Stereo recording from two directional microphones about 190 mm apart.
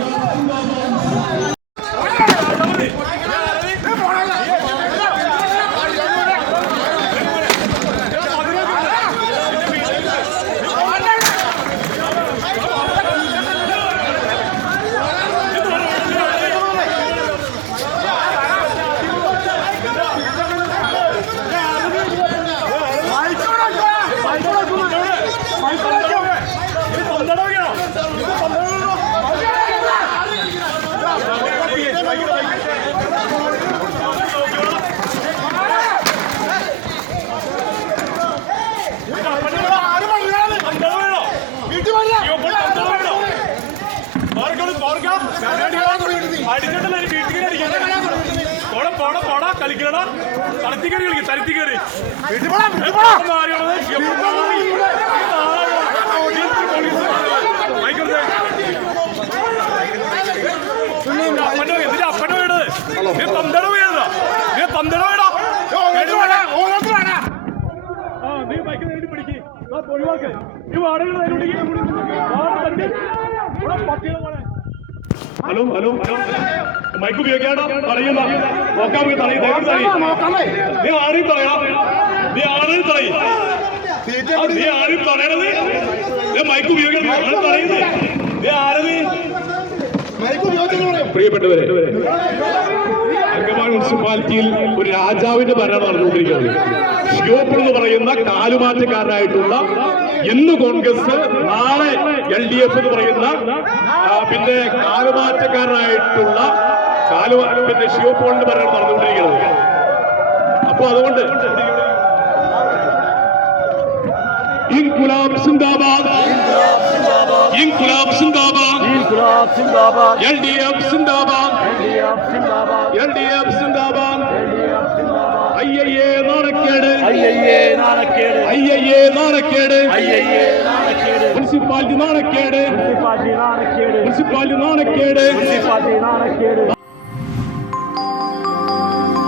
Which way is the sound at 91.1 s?
35° left (ahead or behind).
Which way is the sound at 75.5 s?
45° left (ahead or behind).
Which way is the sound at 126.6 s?
55° left (ahead or behind).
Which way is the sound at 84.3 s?
40° left (ahead or behind).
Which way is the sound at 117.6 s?
40° left (ahead or behind).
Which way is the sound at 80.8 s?
45° left (ahead or behind).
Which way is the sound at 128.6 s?
45° left (ahead or behind).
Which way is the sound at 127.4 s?
45° right (ahead or behind).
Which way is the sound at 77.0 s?
45° left (ahead or behind).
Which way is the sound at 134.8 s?
50° left (ahead or behind).